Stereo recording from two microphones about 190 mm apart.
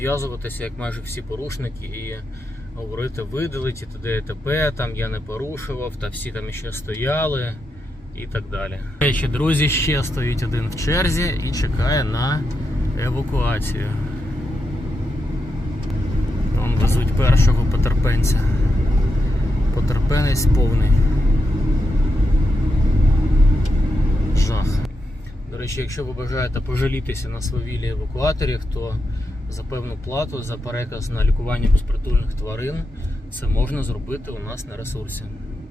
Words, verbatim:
Зв'язуватися, як майже всі порушники, і говорити видалити, т.д. і т.п., там я не порушував, та всі там ще стояли і так далі. Ще, друзі, ще стоїть один в черзі і чекає на евакуацію. Вон везуть першого потерпенця. Потерпенець повний. Жах. До речі, якщо ви бажаєте пожалітися на свавіллі евакуаторів, то за певну плату за переказ на лікування безпритульних тварин це можна зробити у нас на ресурсі.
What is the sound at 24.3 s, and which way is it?
Vehicle, 15° left (ahead or behind).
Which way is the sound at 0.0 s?
15° left (ahead or behind).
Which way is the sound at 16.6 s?
15° left (ahead or behind).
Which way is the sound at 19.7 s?
15° left (ahead or behind).